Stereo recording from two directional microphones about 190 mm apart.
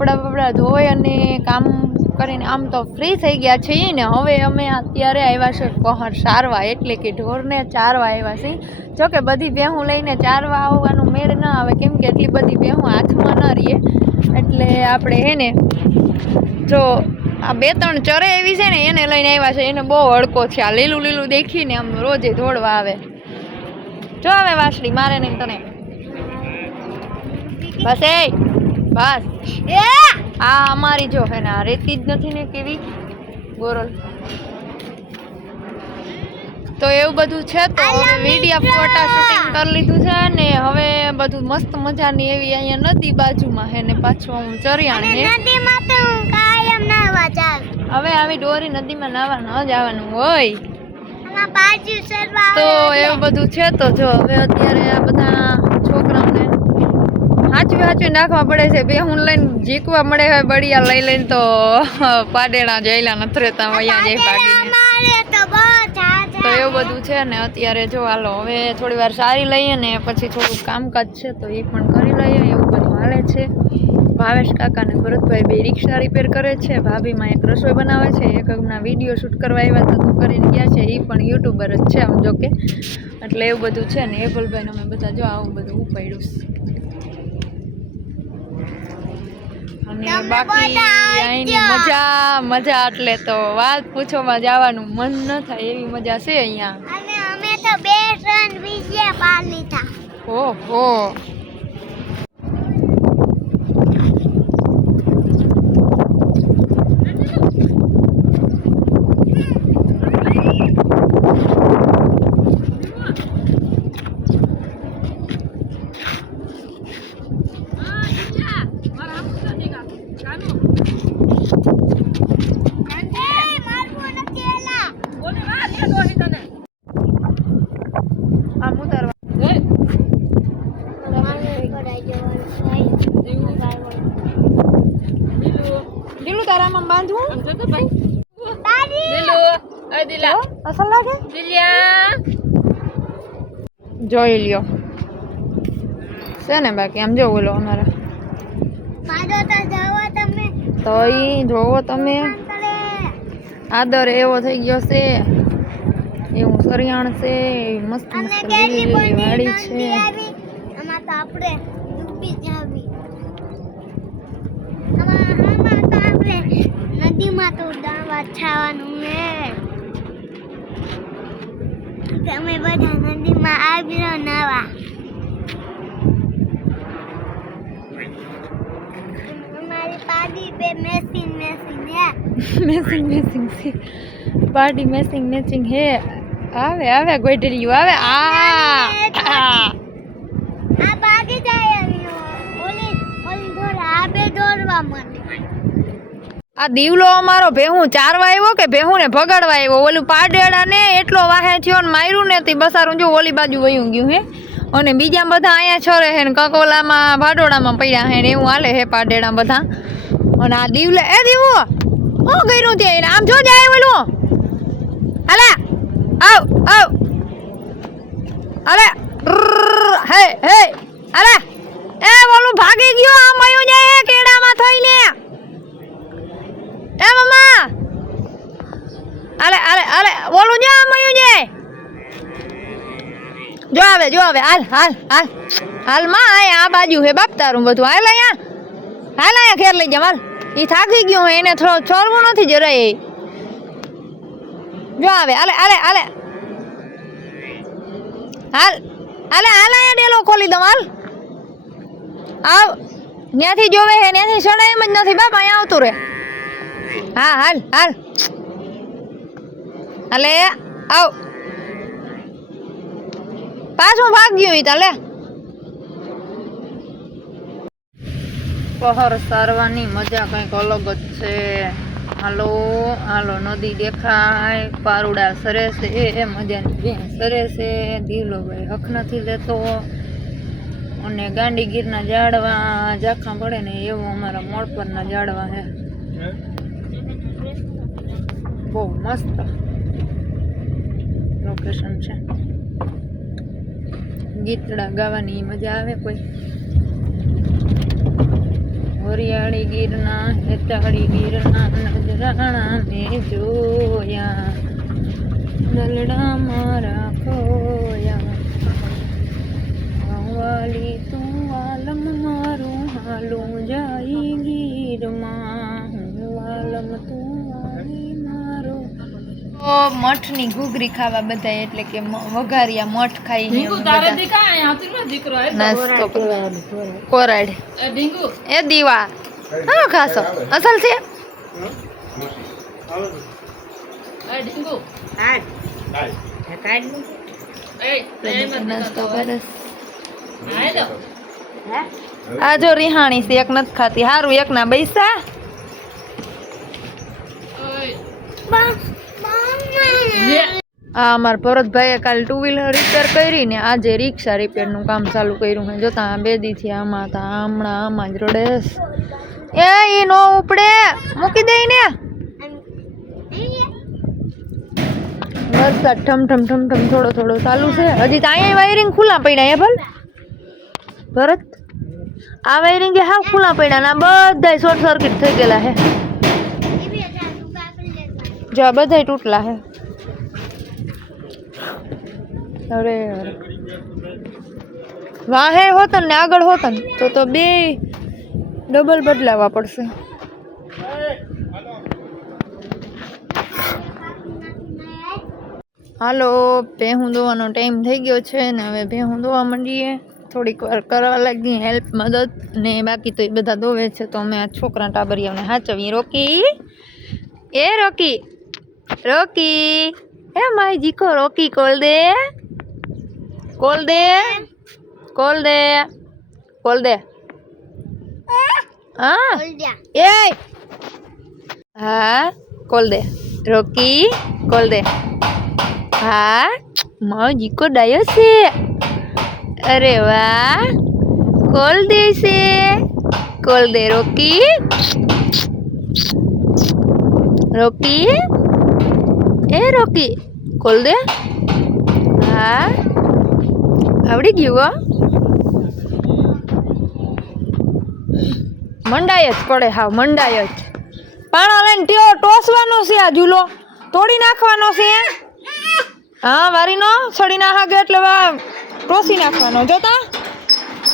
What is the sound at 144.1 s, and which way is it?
Speech, 5° left (ahead or behind).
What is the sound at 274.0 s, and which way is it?
Speech, 5° right (ahead or behind).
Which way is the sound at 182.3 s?
5° left (ahead or behind).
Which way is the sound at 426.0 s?
Centre (ahead or behind).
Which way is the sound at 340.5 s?
40° right (ahead or behind).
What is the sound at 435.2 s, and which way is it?
Vehicle, centre (ahead or behind).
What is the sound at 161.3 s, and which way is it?
A child's voice, 35° left (ahead or behind).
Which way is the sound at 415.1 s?
5° right (ahead or behind).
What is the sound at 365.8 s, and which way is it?
Speech, 15° left (ahead or behind).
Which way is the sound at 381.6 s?
10° left (ahead or behind).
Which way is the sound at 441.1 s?
25° right (ahead or behind).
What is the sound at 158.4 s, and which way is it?
Speech, 35° left (ahead or behind).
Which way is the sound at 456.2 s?
5° left (ahead or behind).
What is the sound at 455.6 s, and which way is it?
Goat, centre (ahead or behind).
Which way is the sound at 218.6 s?
10° left (ahead or behind).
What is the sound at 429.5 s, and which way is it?
Speech, centre (ahead or behind).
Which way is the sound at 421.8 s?
5° left (ahead or behind).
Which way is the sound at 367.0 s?
25° left (ahead or behind).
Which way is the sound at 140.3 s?
20° right (ahead or behind).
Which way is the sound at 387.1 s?
40° left (ahead or behind).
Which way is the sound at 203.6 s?
25° left (ahead or behind).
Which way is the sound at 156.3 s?
15° left (ahead or behind).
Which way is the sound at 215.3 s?
15° left (ahead or behind).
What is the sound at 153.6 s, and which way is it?
Speech, 10° left (ahead or behind).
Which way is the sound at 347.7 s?
45° right (ahead or behind).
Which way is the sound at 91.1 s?
10° right (ahead or behind).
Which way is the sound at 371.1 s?
10° left (ahead or behind).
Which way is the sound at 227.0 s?
5° left (ahead or behind).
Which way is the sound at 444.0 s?
10° left (ahead or behind).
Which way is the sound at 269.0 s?
15° right (ahead or behind).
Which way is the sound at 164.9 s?
35° right (ahead or behind).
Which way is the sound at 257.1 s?
10° left (ahead or behind).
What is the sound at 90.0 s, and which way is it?
Speech, 15° left (ahead or behind).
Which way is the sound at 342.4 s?
Centre (ahead or behind).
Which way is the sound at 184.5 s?
5° right (ahead or behind).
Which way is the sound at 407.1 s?
Centre (ahead or behind).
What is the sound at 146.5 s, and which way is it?
Speech, 15° left (ahead or behind).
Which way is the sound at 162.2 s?
20° left (ahead or behind).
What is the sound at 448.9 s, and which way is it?
A woman's voice, 5° left (ahead or behind).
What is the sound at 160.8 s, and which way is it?
Vehicle, 40° left (ahead or behind).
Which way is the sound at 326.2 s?
25° right (ahead or behind).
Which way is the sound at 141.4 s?
55° right (ahead or behind).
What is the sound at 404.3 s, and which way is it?
Speech, 30° left (ahead or behind).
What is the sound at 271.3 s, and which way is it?
Speech, 5° right (ahead or behind).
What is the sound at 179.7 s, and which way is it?
Child singing, 25° left (ahead or behind).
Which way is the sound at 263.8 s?
10° left (ahead or behind).